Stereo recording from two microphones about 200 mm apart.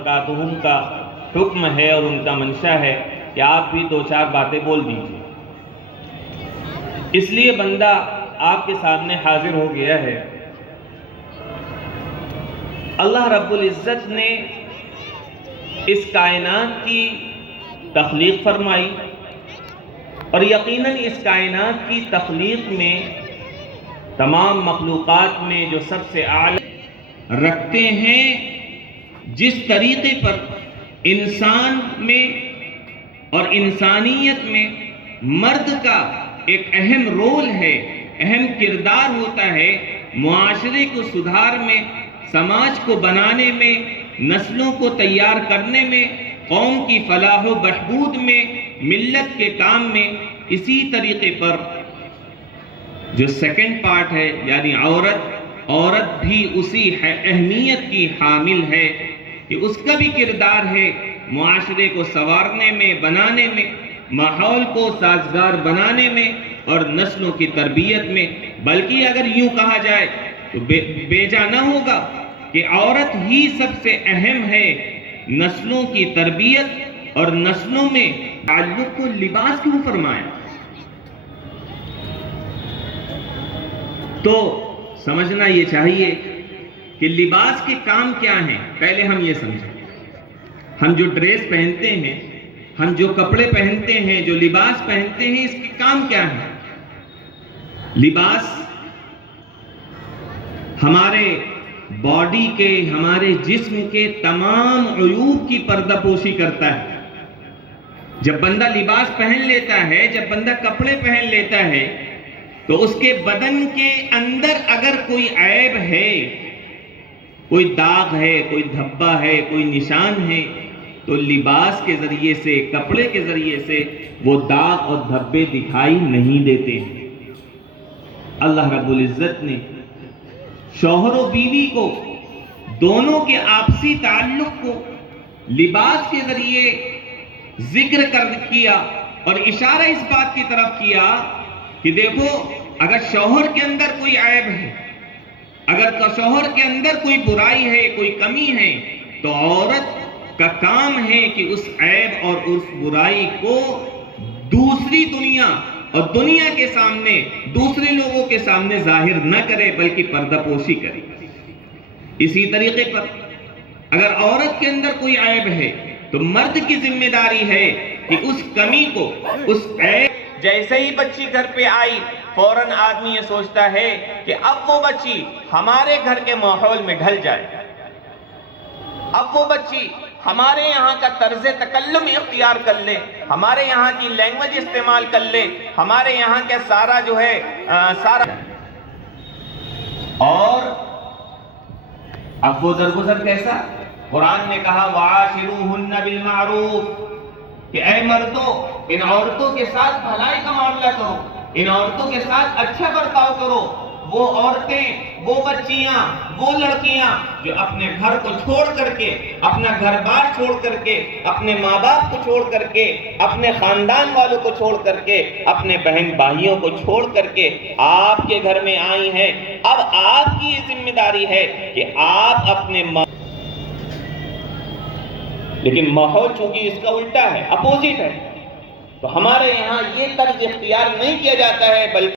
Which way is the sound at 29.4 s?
50° left (ahead or behind).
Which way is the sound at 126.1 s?
50° left (ahead or behind).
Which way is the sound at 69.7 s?
60° left (ahead or behind).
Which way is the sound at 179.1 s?
50° left (ahead or behind).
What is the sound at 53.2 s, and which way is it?
A man's voice, 60° left (ahead or behind).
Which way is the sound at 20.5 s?
40° left (ahead or behind).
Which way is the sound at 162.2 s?
50° left (ahead or behind).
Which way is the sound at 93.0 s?
50° left (ahead or behind).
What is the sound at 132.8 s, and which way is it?
A man's voice, 45° left (ahead or behind).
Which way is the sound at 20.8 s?
55° left (ahead or behind).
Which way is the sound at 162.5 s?
50° left (ahead or behind).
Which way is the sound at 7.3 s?
45° left (ahead or behind).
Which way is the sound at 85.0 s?
80° left.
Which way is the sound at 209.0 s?
45° right (ahead or behind).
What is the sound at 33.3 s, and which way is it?
A man's voice, 55° left (ahead or behind).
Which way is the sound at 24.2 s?
45° left (ahead or behind).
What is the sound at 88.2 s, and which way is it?
A man's voice, 80° left.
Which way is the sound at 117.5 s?
50° left (ahead or behind).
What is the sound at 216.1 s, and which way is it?
A woman's voice, 35° right (ahead or behind).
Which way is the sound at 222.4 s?
30° right (ahead or behind).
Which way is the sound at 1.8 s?
45° left (ahead or behind).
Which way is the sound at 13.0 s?
50° left (ahead or behind).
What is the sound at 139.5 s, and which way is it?
A man's voice, 50° left (ahead or behind).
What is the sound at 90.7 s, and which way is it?
A man's voice, 65° left (ahead or behind).